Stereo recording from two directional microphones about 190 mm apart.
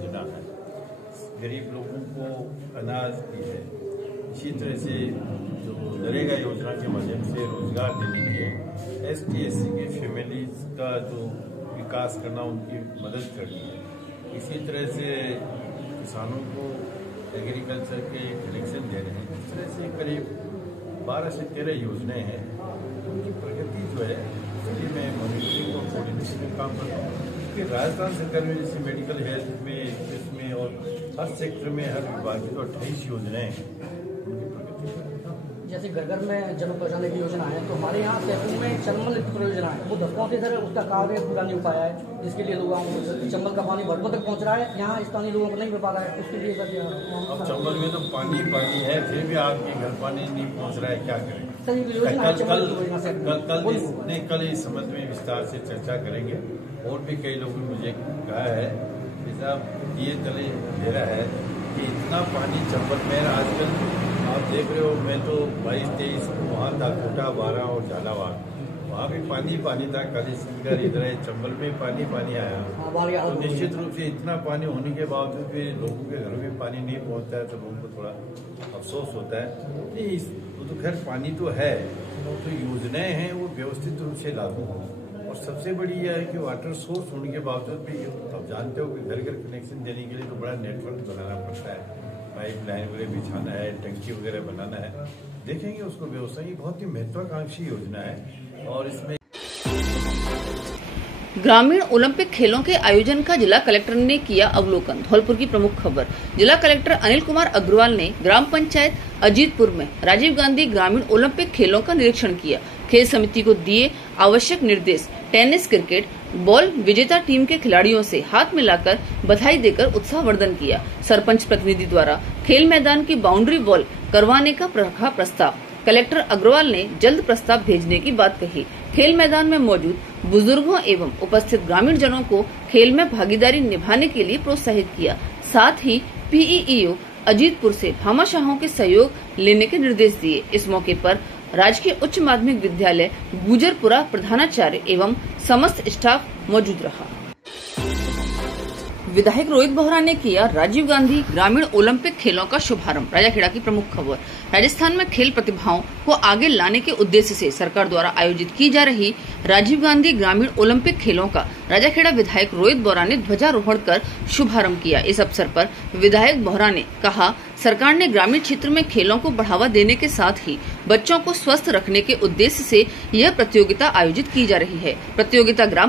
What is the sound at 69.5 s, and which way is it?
A man's voice, 15° right (ahead or behind).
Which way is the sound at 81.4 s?
15° right (ahead or behind).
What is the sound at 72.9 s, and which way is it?
A man's voice, 35° right (ahead or behind).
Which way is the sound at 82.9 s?
15° right (ahead or behind).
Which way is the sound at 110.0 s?
5° right (ahead or behind).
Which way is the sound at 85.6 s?
15° right (ahead or behind).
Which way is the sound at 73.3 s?
15° right (ahead or behind).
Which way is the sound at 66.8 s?
15° right (ahead or behind).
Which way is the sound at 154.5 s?
5° right (ahead or behind).